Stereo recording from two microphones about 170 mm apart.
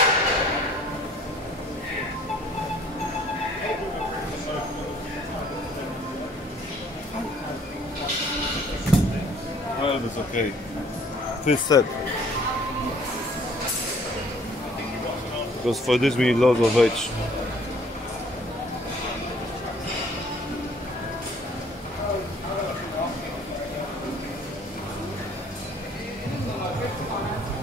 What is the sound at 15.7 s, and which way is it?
Speech, centre (ahead or behind).